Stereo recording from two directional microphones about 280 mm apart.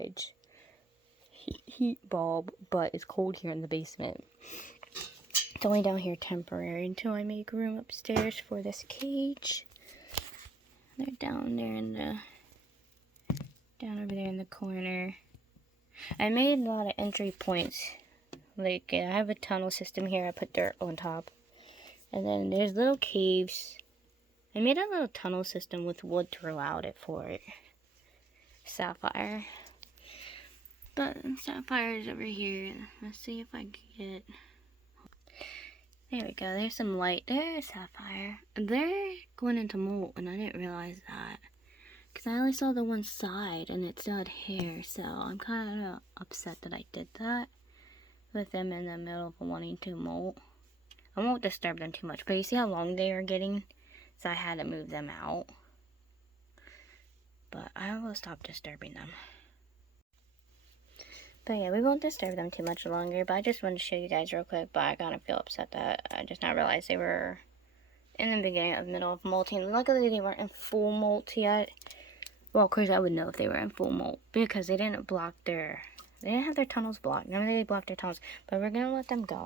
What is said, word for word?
heat bulb, but it's cold here in the basement. It's only down here temporary until I make room upstairs for this cage. They're down there in the, down over there in the corner. I made a lot of entry points. Like, I have a tunnel system here. I put dirt on top. And then there's little caves. I made a little tunnel system with wood throughout it for it. Sapphire. But Sapphire is over here. Let's see if I can get... There we go. There's some light. There's Sapphire. They're going into molt, and I didn't realize that. Because I only saw the one side, and it still had hair. So I'm kind of upset that I did that. With them in the middle of wanting to molt. I won't disturb them too much. But you see how long they are getting? So I had to move them out. But I will stop disturbing them. But yeah, we won't disturb them too much longer. But I just wanted to show you guys real quick. But I kind of feel upset that I just not realized they were in the beginning of the middle of molting. Luckily, they weren't in full molt yet. Well, of course, I would know if they were in full molt. Because they didn't block their... They didn't have their tunnels blocked. None of they blocked their tunnels. But we're going to let them go.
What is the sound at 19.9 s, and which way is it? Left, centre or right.
Speech, centre.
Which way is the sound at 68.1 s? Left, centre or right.
Centre.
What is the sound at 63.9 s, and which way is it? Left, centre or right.
Speech, right.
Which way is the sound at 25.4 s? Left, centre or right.
Left.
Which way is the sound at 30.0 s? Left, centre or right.
Centre.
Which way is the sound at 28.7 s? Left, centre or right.
Centre.